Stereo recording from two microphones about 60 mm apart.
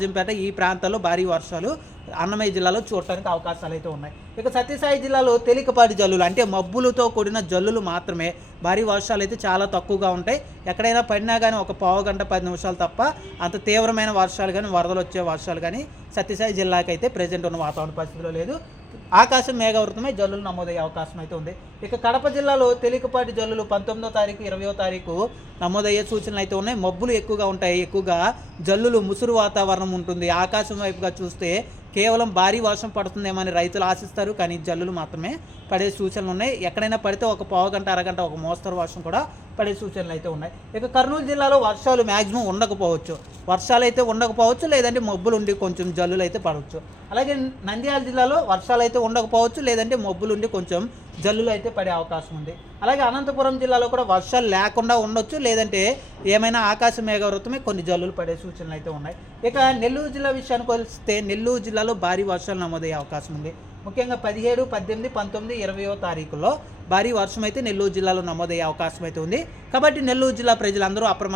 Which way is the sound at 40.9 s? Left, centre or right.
Centre.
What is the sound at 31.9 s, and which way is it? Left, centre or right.
A man's voice, right.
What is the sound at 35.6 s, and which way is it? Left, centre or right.
A man's voice, right.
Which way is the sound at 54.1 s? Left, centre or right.
Right.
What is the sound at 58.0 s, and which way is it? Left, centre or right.
A man's voice, centre.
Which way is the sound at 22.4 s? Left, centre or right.
Centre.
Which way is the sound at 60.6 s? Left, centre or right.
Right.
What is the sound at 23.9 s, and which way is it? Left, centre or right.
Speech, centre.